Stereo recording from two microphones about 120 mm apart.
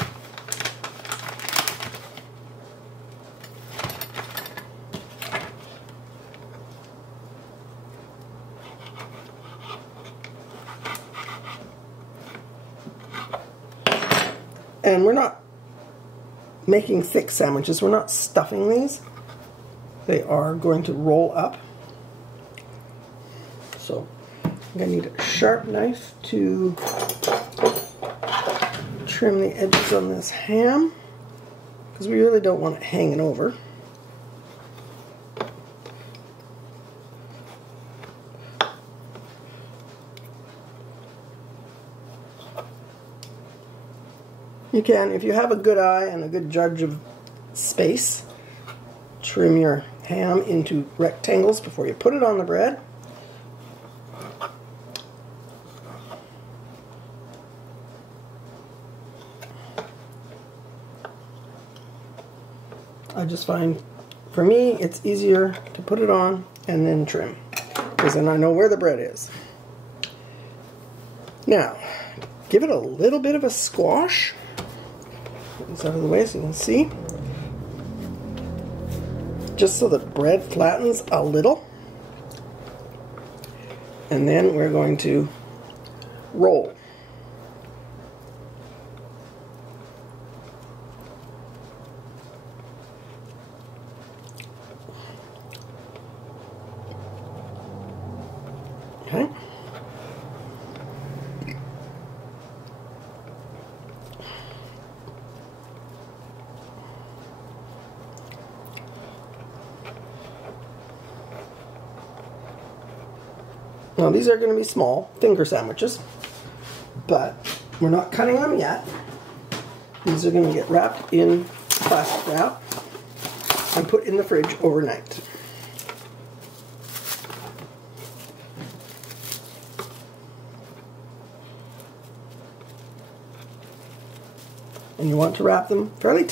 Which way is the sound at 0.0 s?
10° left (ahead or behind).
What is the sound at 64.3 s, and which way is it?
Speech, 50° left (ahead or behind).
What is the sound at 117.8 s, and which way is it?
Speech, 35° left (ahead or behind).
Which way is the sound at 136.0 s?
65° left (ahead or behind).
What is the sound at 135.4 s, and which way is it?
Speech, 45° left (ahead or behind).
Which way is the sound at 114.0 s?
45° left (ahead or behind).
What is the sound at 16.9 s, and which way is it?
Speech, 90° left.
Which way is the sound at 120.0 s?
10° left (ahead or behind).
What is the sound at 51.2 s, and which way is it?
Speech, 90° left.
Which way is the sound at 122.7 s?
15° left (ahead or behind).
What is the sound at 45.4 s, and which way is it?
Speech, 90° left.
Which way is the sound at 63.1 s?
55° left (ahead or behind).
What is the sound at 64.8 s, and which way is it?
Speech, 60° left (ahead or behind).